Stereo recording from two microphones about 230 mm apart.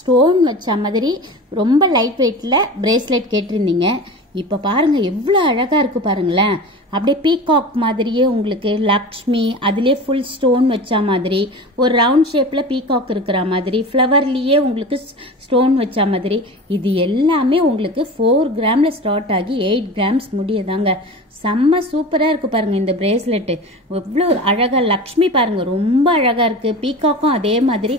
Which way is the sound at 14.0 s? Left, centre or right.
Right.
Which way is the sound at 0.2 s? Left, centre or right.
Centre.